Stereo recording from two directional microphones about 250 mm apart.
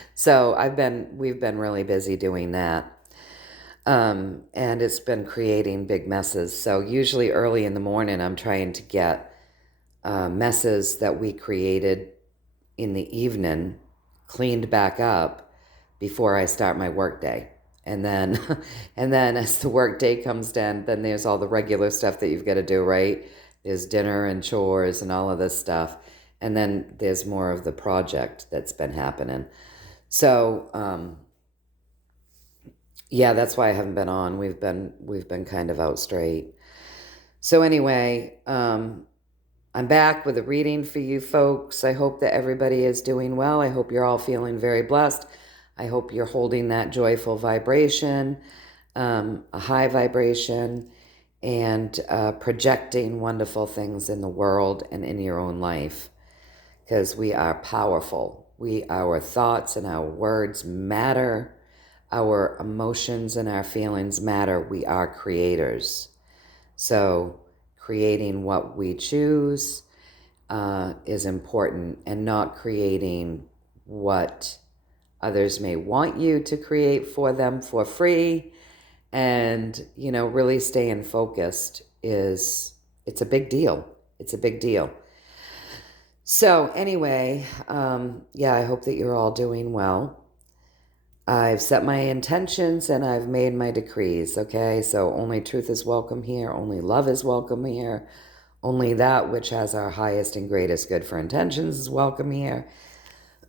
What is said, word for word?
So I've been, we've been really busy doing that. Um, and it's been creating big messes. So usually early in the morning, I'm trying to get uh, messes that we created in the evening cleaned back up before I start my work day. And then, and then as the work day comes in, then there's all the regular stuff that you've got to do, right? There's dinner and chores and all of this stuff. And then there's more of the project that's been happening. So, um, yeah, that's why I haven't been on. We've been, we've been kind of out straight. So anyway, um, I'm back with a reading for you folks. I hope that everybody is doing well. I hope you're all feeling very blessed. I hope you're holding that joyful vibration, um, a high vibration, and uh, projecting wonderful things in the world and in your own life. Because we are powerful. We, our thoughts and our words matter. Our emotions and our feelings matter. We are creators. So creating what we choose uh, is important, and not creating what others may want you to create for them for free. And, you know, really staying focused is, it's a big deal. It's a big deal. So anyway, um, yeah, I hope that you're all doing well. I've set my intentions and I've made my decrees, okay? So only truth is welcome here. Only love is welcome here. Only that which has our highest and greatest good for intentions is welcome here.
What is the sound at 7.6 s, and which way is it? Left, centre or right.
Speech, centre.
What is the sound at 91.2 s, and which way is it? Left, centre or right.
A woman's voice, right.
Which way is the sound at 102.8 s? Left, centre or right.
Centre.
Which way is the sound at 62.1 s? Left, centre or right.
Centre.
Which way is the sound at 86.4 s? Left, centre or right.
Right.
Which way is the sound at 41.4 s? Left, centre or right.
Right.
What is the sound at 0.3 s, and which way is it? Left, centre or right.
Speech, right.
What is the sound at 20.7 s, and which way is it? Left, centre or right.
Speech, right.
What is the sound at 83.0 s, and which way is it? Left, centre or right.
A woman's voice, right.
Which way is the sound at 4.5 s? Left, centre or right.
Centre.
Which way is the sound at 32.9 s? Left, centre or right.
Right.